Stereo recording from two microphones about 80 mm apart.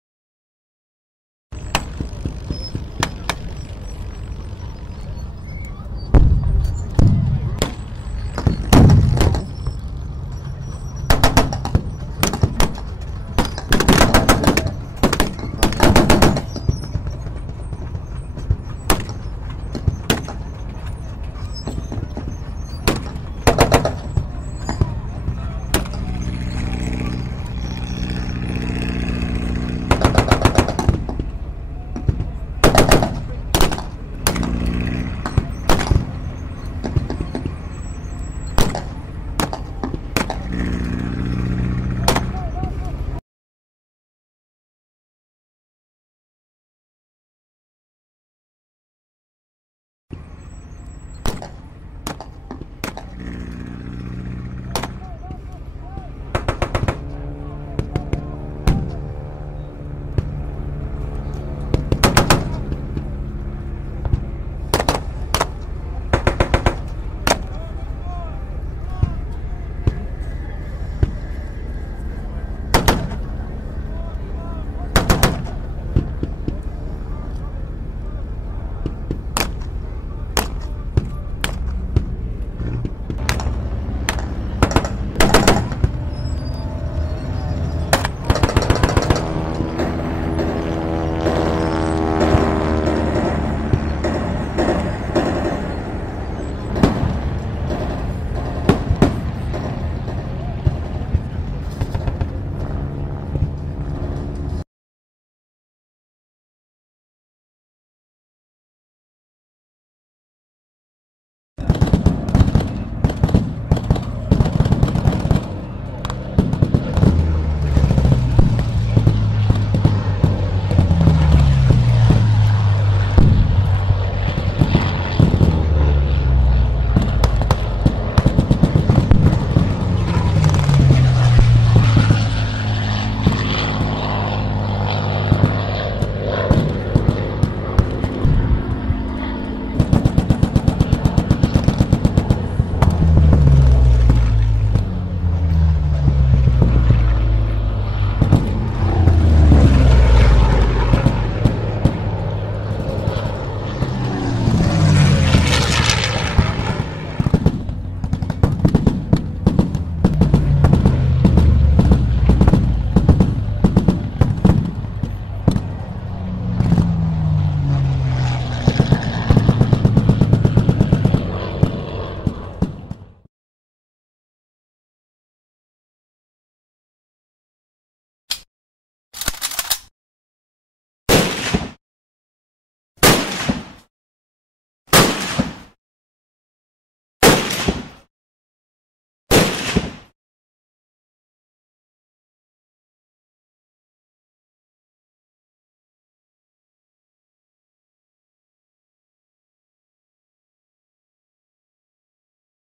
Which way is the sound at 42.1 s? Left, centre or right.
Right.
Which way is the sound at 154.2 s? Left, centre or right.
Left.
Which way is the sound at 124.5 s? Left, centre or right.
Left.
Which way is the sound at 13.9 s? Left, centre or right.
Right.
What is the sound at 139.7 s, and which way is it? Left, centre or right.
Machine gun, left.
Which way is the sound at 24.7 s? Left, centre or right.
Right.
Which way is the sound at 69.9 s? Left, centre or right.
Centre.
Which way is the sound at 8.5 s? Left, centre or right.
Right.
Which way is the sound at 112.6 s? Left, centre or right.
Left.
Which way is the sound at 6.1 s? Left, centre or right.
Left.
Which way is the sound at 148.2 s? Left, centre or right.
Left.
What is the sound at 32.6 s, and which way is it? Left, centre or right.
Machine gun, right.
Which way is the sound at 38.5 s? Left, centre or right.
Right.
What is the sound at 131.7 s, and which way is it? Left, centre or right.
Vehicle, left.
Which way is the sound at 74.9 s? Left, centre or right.
Right.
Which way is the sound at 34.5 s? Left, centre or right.
Right.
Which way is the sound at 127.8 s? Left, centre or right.
Left.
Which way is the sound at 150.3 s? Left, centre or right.
Centre.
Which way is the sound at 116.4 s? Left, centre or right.
Left.